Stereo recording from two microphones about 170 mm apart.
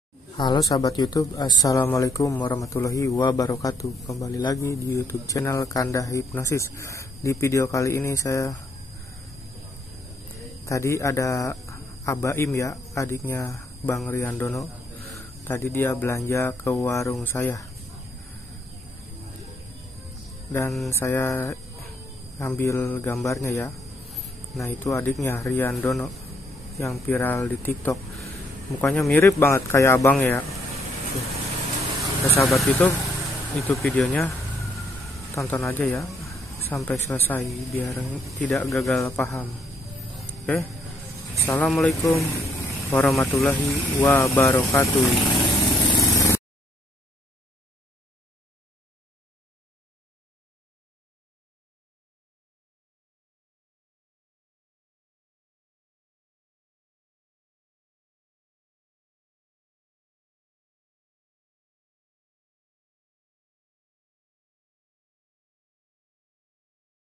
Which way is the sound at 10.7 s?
15° left (ahead or behind).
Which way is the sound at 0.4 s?
25° left (ahead or behind).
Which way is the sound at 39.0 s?
10° left (ahead or behind).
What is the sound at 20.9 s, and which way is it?
Speech, 15° left (ahead or behind).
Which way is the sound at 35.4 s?
15° left (ahead or behind).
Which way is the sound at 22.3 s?
15° left (ahead or behind).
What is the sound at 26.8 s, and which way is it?
Speech, 10° left (ahead or behind).